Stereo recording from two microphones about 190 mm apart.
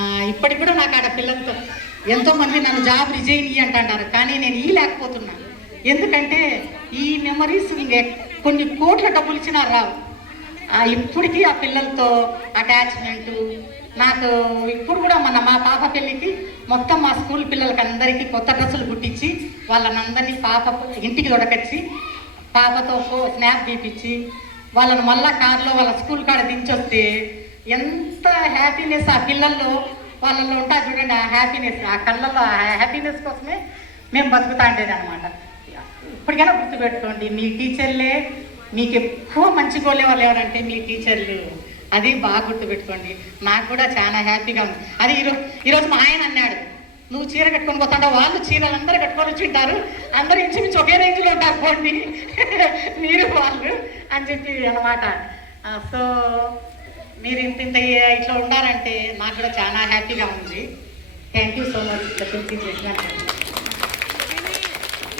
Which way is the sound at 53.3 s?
60° right (ahead or behind).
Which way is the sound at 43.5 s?
55° right (ahead or behind).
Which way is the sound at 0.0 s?
45° right (ahead or behind).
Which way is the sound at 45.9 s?
55° right (ahead or behind).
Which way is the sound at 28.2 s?
60° right (ahead or behind).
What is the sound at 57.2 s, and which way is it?
A man's voice, 55° right (ahead or behind).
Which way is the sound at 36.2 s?
65° right (ahead or behind).